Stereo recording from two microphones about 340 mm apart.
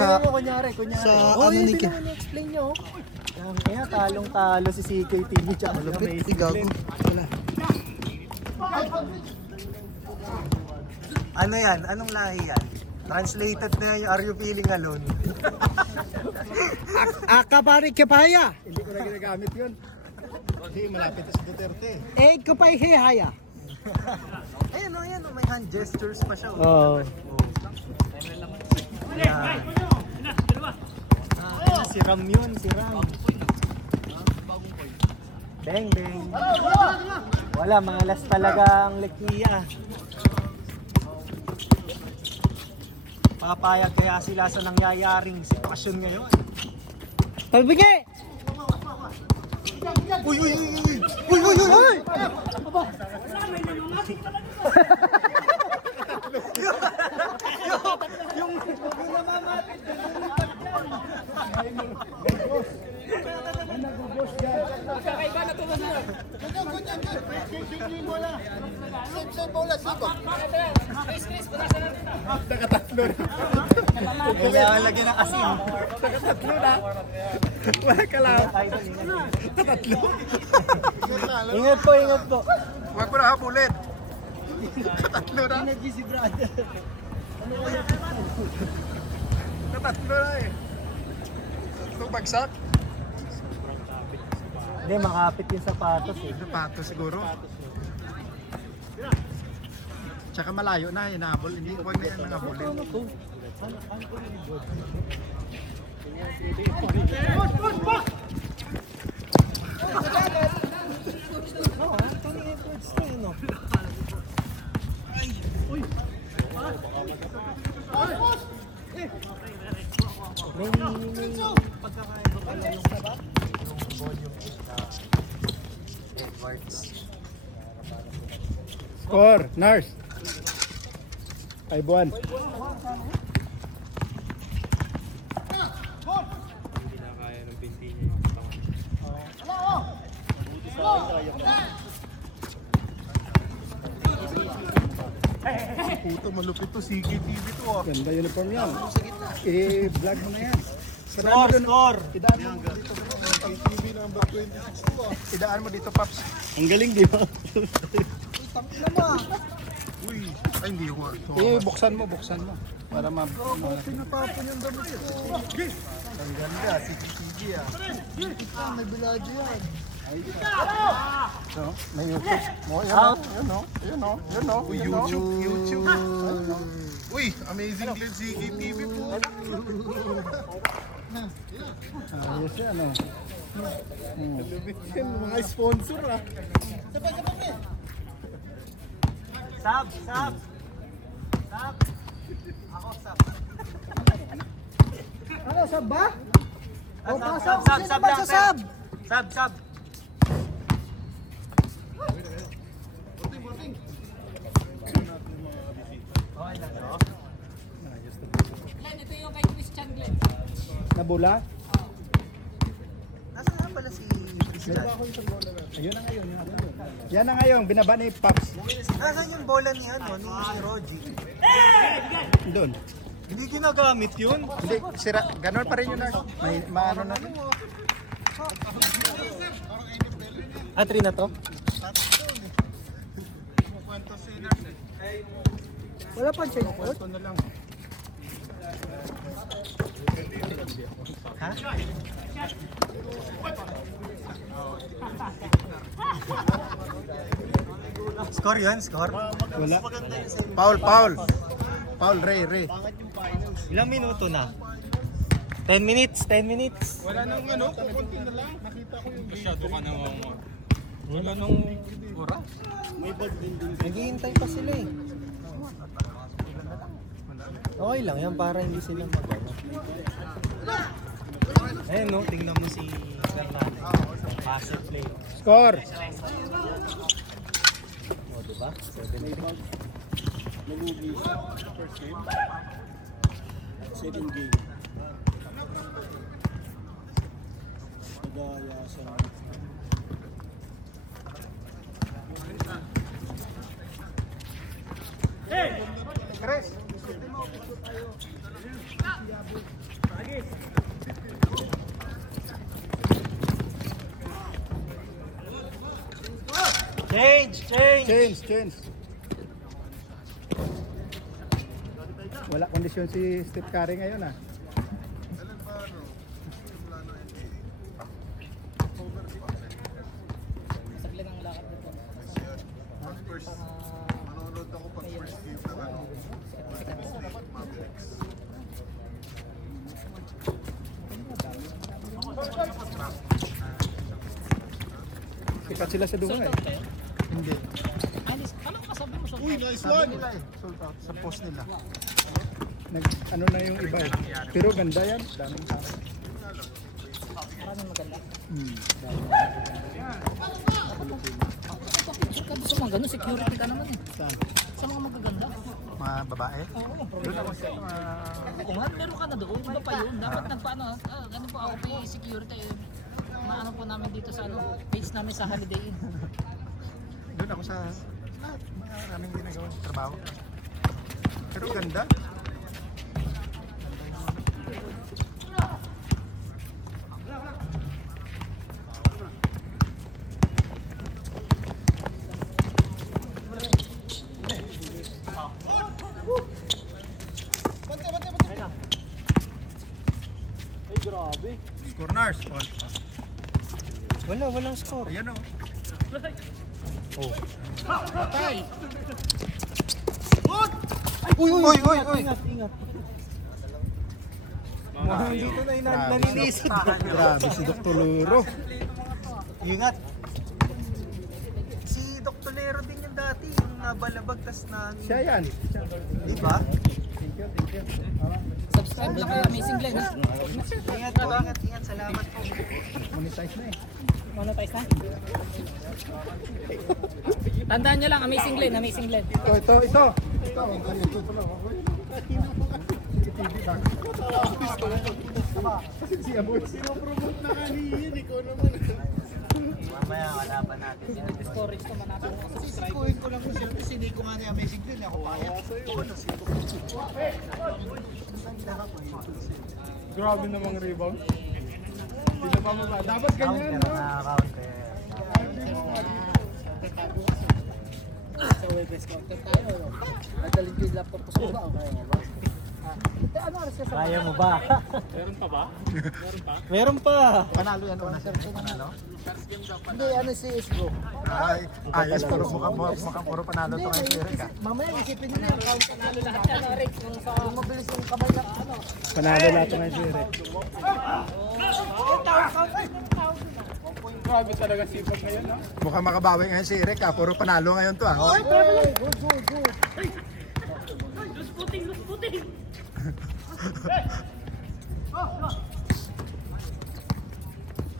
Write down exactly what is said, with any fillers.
Kaya mo, kunyari, kunyari. Sa oh, ano ni Ken? Explain nyo. Kaya talong-talo si C K T V tsaka si Amazing Glenn. Wala. Ano yan? Anong lahi yan? Translated na yung Are You Feeling Alone? Akabari Kepaya. Hindi ko na ginagamit yun. Hindi, malapit sa Duterte. Eh, Kapay Hehaya. Ayan o, ayan o. May hand gestures pa siya. Oo. Ayan. Ah, si Ram yun, si Ram. Beng, beng. Wala, malas talaga ang Lekia. Papayag kaya sila sa nangyayaring sitwasyon ngayon. Talbige! Uy, uy, uy, uy! Uy, uy, uy, uy! Aba! Yung namamatid. Nagugos yan. Kakaiba na tulad na. Bola. Sip-sip bola, sipag. Chris, panasan natin na. Nakatatlo na. Kailangan lagyan ng asin. Nakatatlo na. Wala ka lang. Nakatatlo. Ingat po, ingat po. Huwag mo na hapulit. Nakatatlo na. Inagi si brother. Ano kaya? Nakatatlo na eh. Ito bagsak. Hindi, makapit yung sapatos eh. Sapatos siguro. Tsaka malayo na, inabol. Hindi, huwag na yan nangabolin. May pagkakain ba pala yung sabak? Yung volume na Edwards. Score, Nars. five one. Hindi na kaya ng binti niya yung pangalan. Puto, malupit to. C K T V to ah. Ganda uniform yan. Eh, vlog mo na yan. Score, score! Idaan mo dito. Ang T V number twenty-six to ah. Idaan mo dito, Paps. Ang galing, di ba? Tangina mo ah. Uy, ay hindi ko. Eh, buksan mo, buksan mo. Para ma... Pinapapon yung damit ko. Ang ganda, C C T V ah. Ah, may biladyo yan. So, may YouTube. Out. Yun o, yun o, yun o. YouTube, YouTube. Uy, Amazing Glenn C K T V po. Ayos yan o. Malubit yan, mga sponsor ah. Sabay, sabay eh. Sab, sab. Sab. Ako, sab. Ano, sab ba? O, pasok. Sab, sab, sab. Sab, sab, sab. Borting, borting. Okay na, no? Glenn, ito yung kay Christian Glenn. Nabula? Nasaan nga pala si Christian? Ayun na ngayon. Yan na ngayon, binaba ni Paps. Nasaan yung bola ni ano, ni Roji? Doon. Hindi ginagamit yun. Hindi, sira. Ganon pa rin yun. May maano na. Ah, three na to? Wala pa check out? Ito na lang. Ha? Score yun, score? Wala. Paul, Paul. Paul, Ray, Ray. Ilang minuto na? ten minutes, ten minutes. Wala nang ano, kukunti na lang. Nakita ko yung masyado ka na mga. Wala nang oras. May bag din din. Naghihintay pa sila eh. Okay lang yan para hindi sila mag-ano. Ayun no, tingnan mo si Fernando. Passive play. Score! O diba? seven game. Nagaya sa Hey! Tres! Lagi! Change! Change! Change! Change! Wala kondisyon si Steve Curry ngayon ah. Masaglit ang lakad dito. First, manonood ako pag first game na ano. Mavericks. Sikat sila sa dunga eh. Hindi. Anong kasabi mo sa Uy, nice one! Sold out sa post nila. Nag, ano na yung iba eh. Pero ganda yan. Daming tao. Maraming maganda. Hmm. Gusto mo gano'n, security ka naman eh. Saan? Sa mga magaganda. Mga babae? Oo. Kung nga, meron ka na doon. Iba pa yun. Dapat nagpaano, ah, ganun po ako pa yung security. Maano po namin dito sa ano, page namin sa Holiday Inn. Doon ako sa maraming ginagawa trabaho. Pero ganda. Corners. Wala, walang score. Ayan o. Oh. Patay. Uy, uy, uy, uy, uy. Ingat, ingat. Dito na naninisid. Grabe si Doktor Lero. Ingat. Si Doktor Lero din yung dati, yung nabalabag tas na... Siya yan. Diba? Thank you, thank you. Subscribe na kayo, Amazing Glenn. Ingat po, ingat, ingat. Salamat po. Monetize na eh. Monetize na? Tandaan nyo lang, Amazing Glenn, Amazing Glenn. Ito, ito, ito. Ito, ito pala. Kasi siya mo, sinopromote na kanihin. Ikaw naman. Mamaya, kalaban natin. Storage ko man natin. Sisikuhin ko lang ko siya. Kasi hindi ko nga ni Amazing Glenn. Ako kaya. Grabe namang rebound. Hindi na pa mababa. Dapat ganyan, no? Counter. Sa Webes counter tayo, no? Nagdalhin ko yung laptop ko sa baba. Kaya mo ba? Meron pa ba? Meron pa? Meron pa! Panalo yan, una sir. Panalo? Hindi, ano si Isgo? Ay, ayos, puro mukhang puro panalo ito ngayon si Eric. Mamaya isipin nyo yung count panalo lahat yan, Eric. Kung mabilis yung kamay na ano. Panalo lahat ngayon si Eric. Grabe talaga sipag ngayon, no? Mukhang makabawi ngayon si Eric, ha? Puro panalo ngayon to, ha? Good, good, good. Lose footing, lose footing!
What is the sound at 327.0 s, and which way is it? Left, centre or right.
Speech, centre.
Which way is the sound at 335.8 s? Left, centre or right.
Left.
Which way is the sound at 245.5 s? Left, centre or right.
Centre.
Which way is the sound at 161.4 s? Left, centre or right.
Centre.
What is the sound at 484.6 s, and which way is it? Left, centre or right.
Speech, left.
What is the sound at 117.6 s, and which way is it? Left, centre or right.
Speech, left.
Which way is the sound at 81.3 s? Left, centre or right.
Centre.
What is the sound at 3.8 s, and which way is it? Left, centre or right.
Speech, centre.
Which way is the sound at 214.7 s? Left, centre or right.
Left.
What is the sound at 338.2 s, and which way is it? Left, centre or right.
Clip-clop, centre.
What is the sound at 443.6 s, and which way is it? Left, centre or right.
Speech, centre.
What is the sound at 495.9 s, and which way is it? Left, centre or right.
Basketball bounce, left.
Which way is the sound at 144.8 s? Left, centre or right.
Centre.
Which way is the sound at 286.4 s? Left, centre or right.
Centre.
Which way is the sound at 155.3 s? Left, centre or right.
Centre.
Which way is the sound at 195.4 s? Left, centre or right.
Left.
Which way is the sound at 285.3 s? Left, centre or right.
Left.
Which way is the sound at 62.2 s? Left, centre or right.
Left.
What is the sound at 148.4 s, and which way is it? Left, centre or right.
Speech, left.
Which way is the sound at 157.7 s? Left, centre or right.
Centre.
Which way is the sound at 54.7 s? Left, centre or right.
Left.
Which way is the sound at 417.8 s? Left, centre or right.
Left.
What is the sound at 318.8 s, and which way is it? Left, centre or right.
Basketball bounce, centre.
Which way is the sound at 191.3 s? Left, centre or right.
Centre.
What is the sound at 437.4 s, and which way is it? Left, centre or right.
Speech, left.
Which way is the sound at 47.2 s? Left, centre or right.
Centre.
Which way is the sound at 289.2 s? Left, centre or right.
Left.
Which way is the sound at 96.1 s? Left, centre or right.
Centre.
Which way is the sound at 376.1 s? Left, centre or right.
Centre.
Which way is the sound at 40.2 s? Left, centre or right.
Left.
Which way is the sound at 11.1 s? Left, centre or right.
Centre.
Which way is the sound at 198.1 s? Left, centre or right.
Centre.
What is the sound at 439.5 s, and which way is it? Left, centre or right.
Basketball bounce, centre.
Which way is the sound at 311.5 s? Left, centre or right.
Centre.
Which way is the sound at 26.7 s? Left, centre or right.
Left.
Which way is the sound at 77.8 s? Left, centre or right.
Left.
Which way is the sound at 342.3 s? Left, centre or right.
Centre.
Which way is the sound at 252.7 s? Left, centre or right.
Right.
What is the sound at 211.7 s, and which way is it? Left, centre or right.
Basketball bounce, centre.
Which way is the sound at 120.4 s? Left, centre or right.
Left.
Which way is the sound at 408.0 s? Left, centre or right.
Left.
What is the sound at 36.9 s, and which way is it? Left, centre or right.
Speech, centre.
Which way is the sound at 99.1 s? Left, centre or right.
Left.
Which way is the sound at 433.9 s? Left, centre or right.
Centre.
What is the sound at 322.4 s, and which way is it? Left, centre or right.
Basketball bounce, centre.